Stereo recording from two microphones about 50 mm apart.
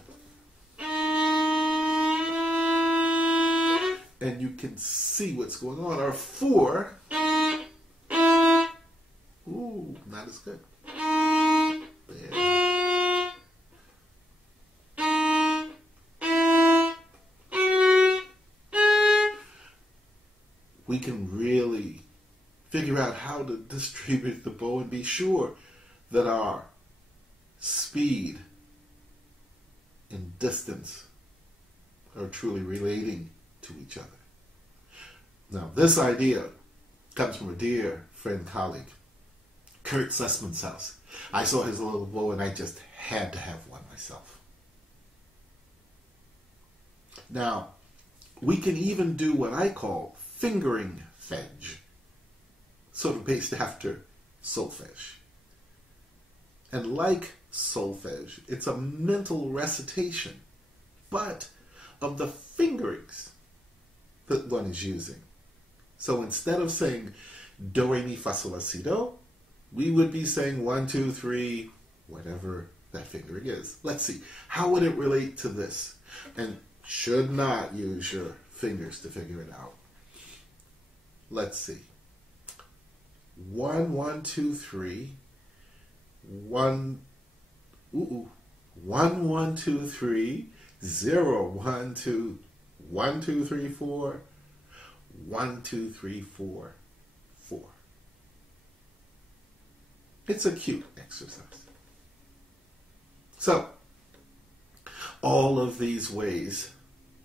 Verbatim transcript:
and you can see what's going on. Or four, ooh, not as good. Yeah. We can really figure out how to distribute the bow and be sure that our speed and distance are truly relating to each other. Now, this idea comes from a dear friend, colleague, Kurt Sussman's house. I saw his little bow and I just had to have one myself. Now, we can even do what I call fingering fedge, sort of based after solfege. And like solfege, it's a mental recitation, but of the fingerings that one is using. So instead of saying do, re, mi, fa, sol, la, si, do, we would be saying one, two, three, whatever that fingering is. Let's see. How would it relate to this? And should not use your fingers to figure it out. Let's see. One, one, two, three. One, ooh, ooh. One, one, two, three. Zero, one, two, one, two, three, four. One, two, three, four, four. It's a cute exercise. So, all of these ways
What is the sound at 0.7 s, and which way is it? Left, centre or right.
Violin, centre.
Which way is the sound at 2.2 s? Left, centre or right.
Centre.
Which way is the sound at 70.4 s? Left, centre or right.
Centre.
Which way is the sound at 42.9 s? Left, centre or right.
Right.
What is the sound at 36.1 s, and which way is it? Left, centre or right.
Speech, centre.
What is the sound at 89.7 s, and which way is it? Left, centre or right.
Speech, centre.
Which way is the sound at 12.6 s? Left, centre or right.
Centre.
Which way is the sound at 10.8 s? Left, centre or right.
Right.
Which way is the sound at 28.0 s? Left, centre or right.
Centre.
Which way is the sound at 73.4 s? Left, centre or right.
Right.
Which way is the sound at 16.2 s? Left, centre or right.
Right.